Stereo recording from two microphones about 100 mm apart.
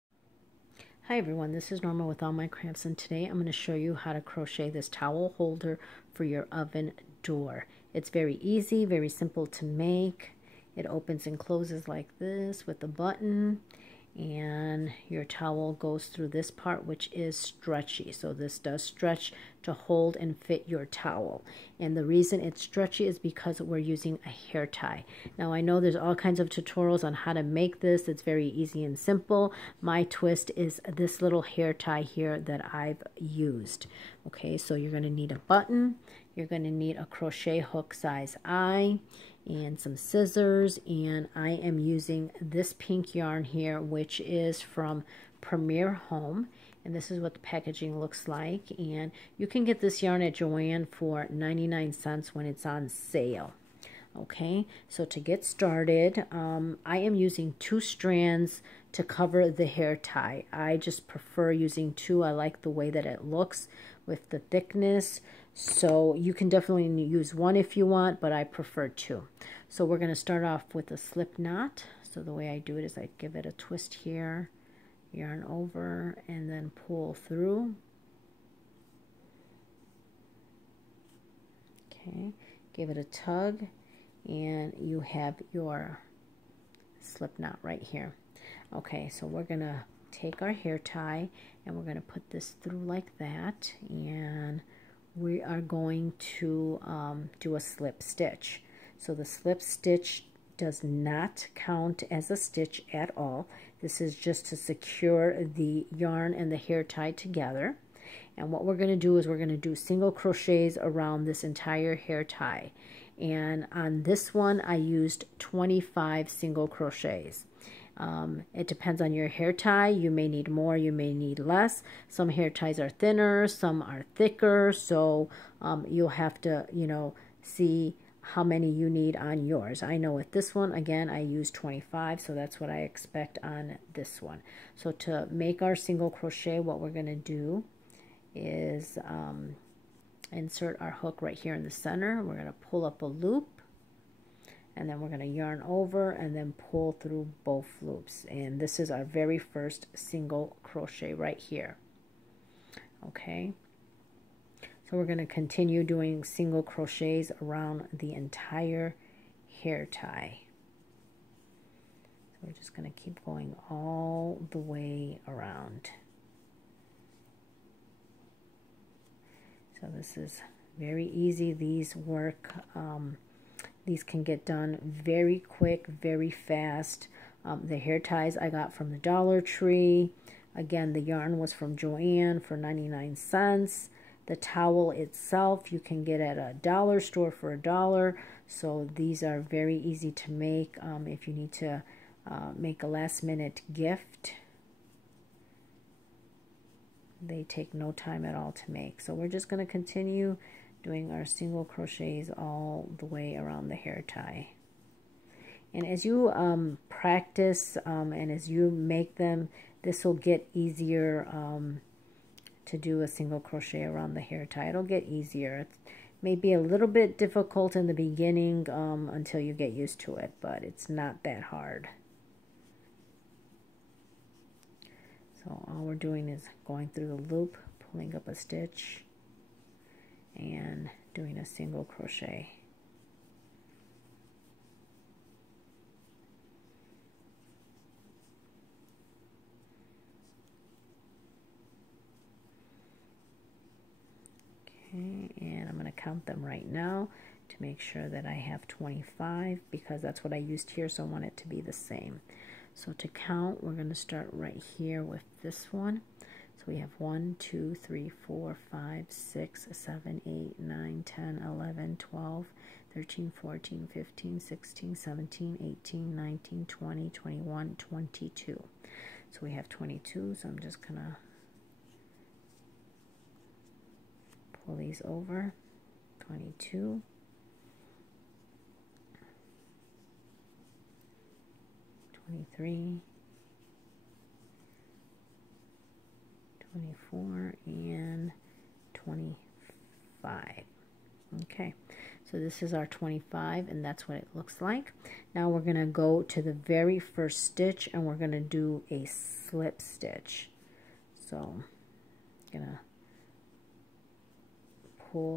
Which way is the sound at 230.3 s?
25° left (ahead or behind).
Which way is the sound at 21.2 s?
40° left (ahead or behind).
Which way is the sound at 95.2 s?
20° left (ahead or behind).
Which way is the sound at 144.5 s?
20° left (ahead or behind).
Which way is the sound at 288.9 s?
25° left (ahead or behind).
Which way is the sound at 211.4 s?
25° left (ahead or behind).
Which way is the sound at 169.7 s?
20° left (ahead or behind).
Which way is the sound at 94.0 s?
35° left (ahead or behind).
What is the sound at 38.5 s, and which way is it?
Speech, 20° left (ahead or behind).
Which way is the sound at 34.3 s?
80° left.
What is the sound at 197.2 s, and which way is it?
Speech, 20° left (ahead or behind).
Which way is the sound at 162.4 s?
20° left (ahead or behind).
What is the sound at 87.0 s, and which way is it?
Speech, 30° left (ahead or behind).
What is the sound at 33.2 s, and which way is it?
Speech, 60° left (ahead or behind).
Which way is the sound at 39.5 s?
55° left (ahead or behind).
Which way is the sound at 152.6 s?
10° left (ahead or behind).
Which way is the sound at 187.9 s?
25° left (ahead or behind).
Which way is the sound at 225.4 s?
25° left (ahead or behind).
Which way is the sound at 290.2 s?
25° left (ahead or behind).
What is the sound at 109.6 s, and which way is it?
Speech, 30° left (ahead or behind).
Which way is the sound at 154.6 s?
20° left (ahead or behind).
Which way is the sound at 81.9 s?
40° left (ahead or behind).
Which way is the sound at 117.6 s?
25° left (ahead or behind).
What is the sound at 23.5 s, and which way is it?
Speech, 10° left (ahead or behind).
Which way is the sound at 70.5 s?
10° left (ahead or behind).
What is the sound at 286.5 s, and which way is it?
Speech, 25° left (ahead or behind).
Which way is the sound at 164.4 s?
25° left (ahead or behind).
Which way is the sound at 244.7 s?
20° left (ahead or behind).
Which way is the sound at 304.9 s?
25° left (ahead or behind).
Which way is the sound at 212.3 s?
25° left (ahead or behind).